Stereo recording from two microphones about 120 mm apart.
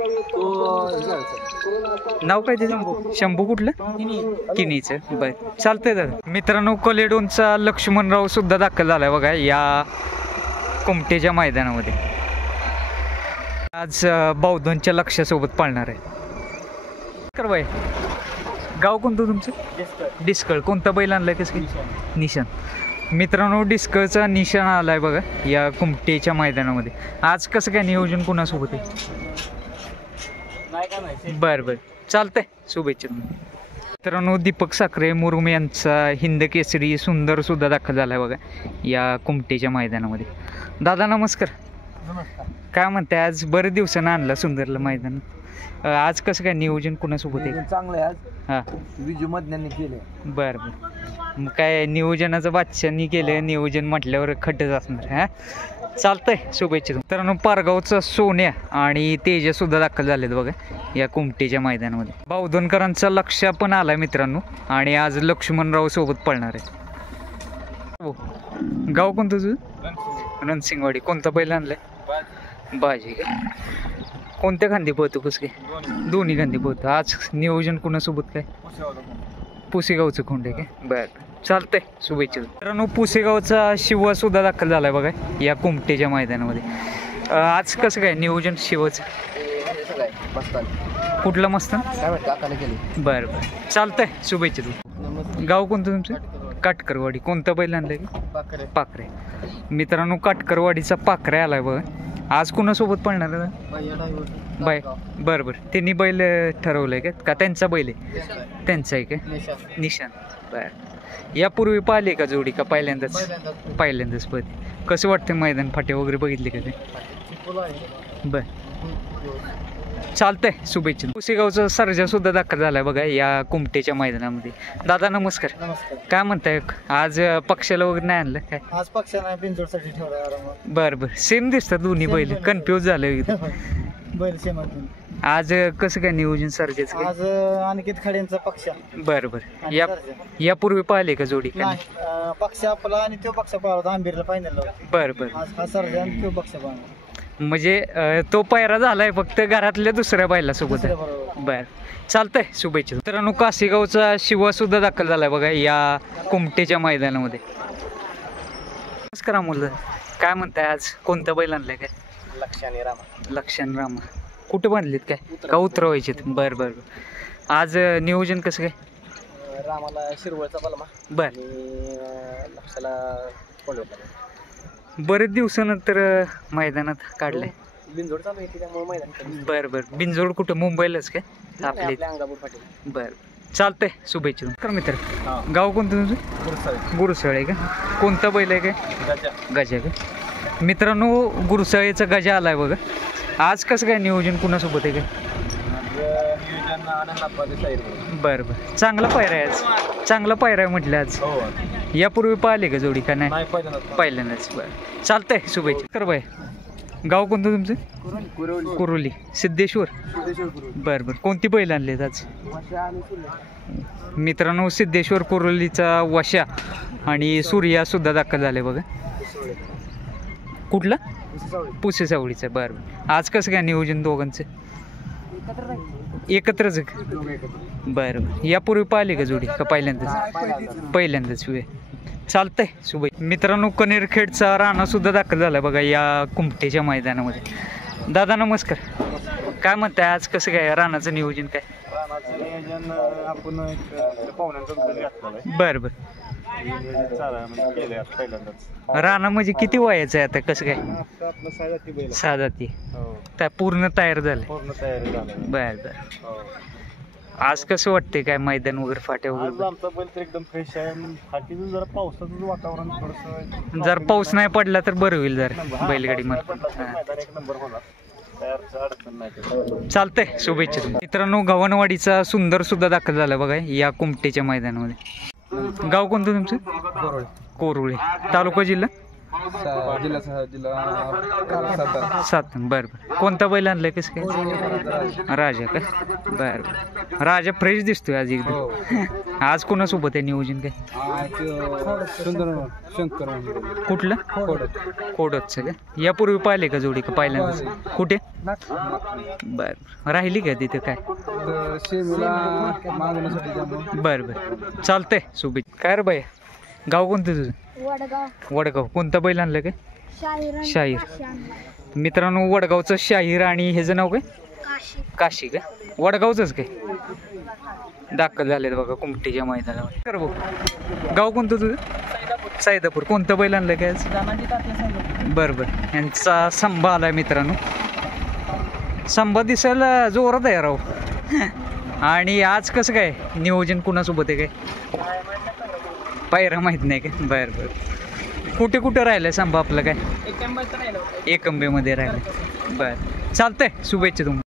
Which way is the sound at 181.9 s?
30° right (ahead or behind).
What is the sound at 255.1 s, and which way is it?
Speech, 5° right (ahead or behind).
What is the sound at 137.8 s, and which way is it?
Speech, 75° right (ahead or behind).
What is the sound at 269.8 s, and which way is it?
Speech, 10° right (ahead or behind).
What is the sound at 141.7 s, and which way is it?
Speech, 50° right (ahead or behind).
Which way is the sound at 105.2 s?
10° right (ahead or behind).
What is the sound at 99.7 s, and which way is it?
Speech, 5° right (ahead or behind).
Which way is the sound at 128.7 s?
70° right (ahead or behind).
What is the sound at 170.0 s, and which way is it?
Speech, 30° right (ahead or behind).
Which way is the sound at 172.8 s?
35° right (ahead or behind).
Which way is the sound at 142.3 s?
60° right (ahead or behind).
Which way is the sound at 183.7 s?
10° right (ahead or behind).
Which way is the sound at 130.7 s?
10° right (ahead or behind).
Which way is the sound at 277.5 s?
5° right (ahead or behind).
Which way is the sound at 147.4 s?
10° right (ahead or behind).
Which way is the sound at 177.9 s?
30° right (ahead or behind).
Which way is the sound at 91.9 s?
15° right (ahead or behind).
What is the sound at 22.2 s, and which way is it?
Speech, 20° right (ahead or behind).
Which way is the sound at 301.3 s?
45° right (ahead or behind).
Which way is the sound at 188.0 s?
Centre (ahead or behind).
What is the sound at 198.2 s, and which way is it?
Speech, 5° right (ahead or behind).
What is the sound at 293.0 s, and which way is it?
A man's voice, 50° right (ahead or behind).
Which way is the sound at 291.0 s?
60° right (ahead or behind).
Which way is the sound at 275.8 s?
10° right (ahead or behind).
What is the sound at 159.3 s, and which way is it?
Speech, centre (ahead or behind).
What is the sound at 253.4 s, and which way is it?
Speech, 10° right (ahead or behind).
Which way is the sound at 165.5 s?
15° right (ahead or behind).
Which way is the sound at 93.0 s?
Centre (ahead or behind).